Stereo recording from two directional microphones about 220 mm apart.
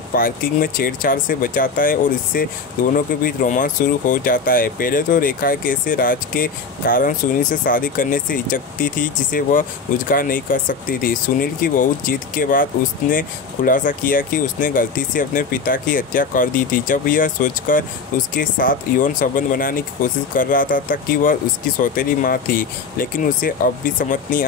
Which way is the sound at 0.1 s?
40° left (ahead or behind).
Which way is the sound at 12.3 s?
40° left (ahead or behind).